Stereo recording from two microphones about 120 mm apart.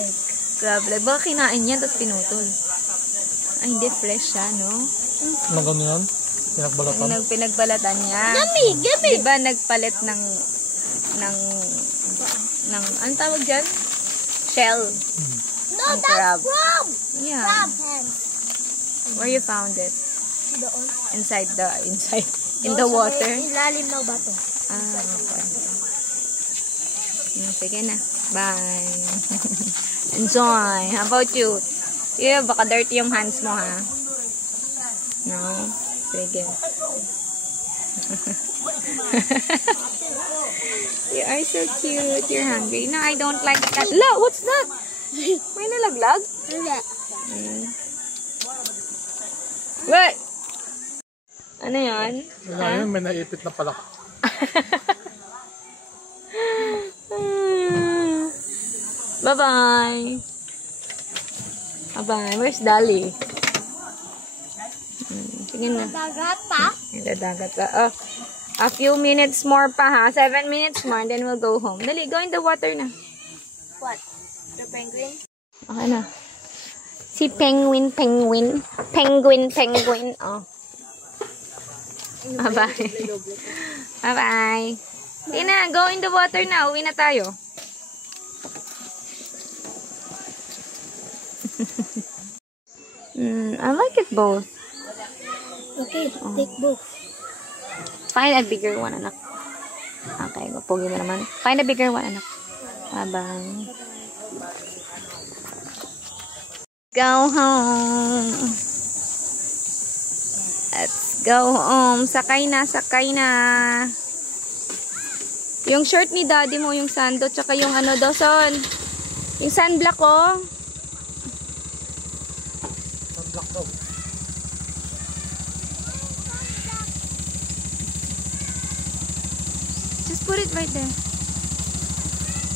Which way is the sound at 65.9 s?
15° left (ahead or behind).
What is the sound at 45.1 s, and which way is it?
Speech, 5° left (ahead or behind).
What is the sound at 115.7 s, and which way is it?
Speech, 35° left (ahead or behind).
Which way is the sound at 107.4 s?
25° left (ahead or behind).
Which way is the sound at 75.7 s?
30° left (ahead or behind).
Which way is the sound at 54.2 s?
10° left (ahead or behind).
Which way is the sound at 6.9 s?
5° right (ahead or behind).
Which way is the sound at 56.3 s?
15° left (ahead or behind).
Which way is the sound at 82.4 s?
Centre (ahead or behind).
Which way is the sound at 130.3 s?
15° left (ahead or behind).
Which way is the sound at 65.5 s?
25° left (ahead or behind).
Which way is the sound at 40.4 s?
15° left (ahead or behind).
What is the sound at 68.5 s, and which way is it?
Speech, 15° left (ahead or behind).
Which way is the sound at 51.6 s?
15° left (ahead or behind).